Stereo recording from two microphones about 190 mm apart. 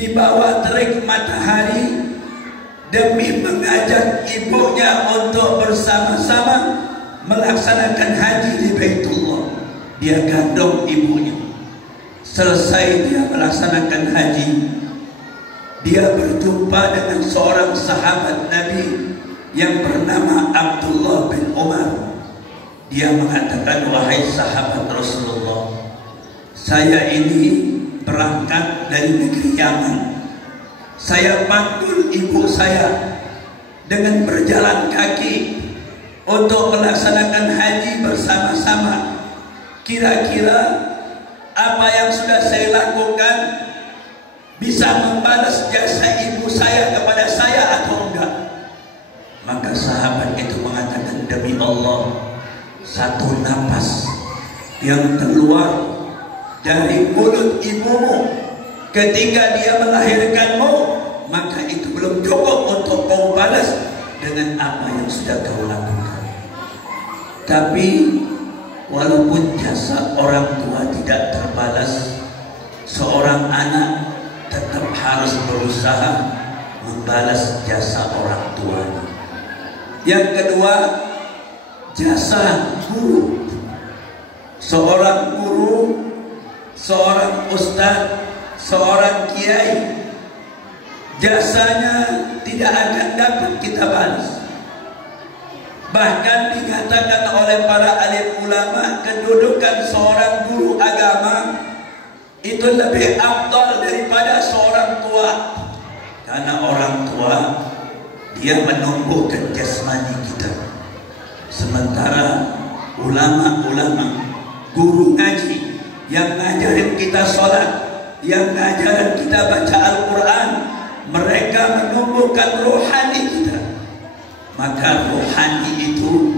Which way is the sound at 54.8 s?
55° right (ahead or behind).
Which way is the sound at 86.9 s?
55° right (ahead or behind).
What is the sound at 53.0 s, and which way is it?
A man's voice, 55° right (ahead or behind).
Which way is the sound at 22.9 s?
55° right (ahead or behind).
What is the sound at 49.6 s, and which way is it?
A man's voice, 55° right (ahead or behind).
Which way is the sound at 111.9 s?
55° right (ahead or behind).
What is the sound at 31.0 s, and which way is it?
A man's voice, 55° right (ahead or behind).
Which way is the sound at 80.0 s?
55° right (ahead or behind).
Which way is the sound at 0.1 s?
55° right (ahead or behind).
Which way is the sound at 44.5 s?
55° right (ahead or behind).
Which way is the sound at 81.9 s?
55° right (ahead or behind).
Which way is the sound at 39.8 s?
55° right (ahead or behind).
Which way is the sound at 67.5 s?
55° right (ahead or behind).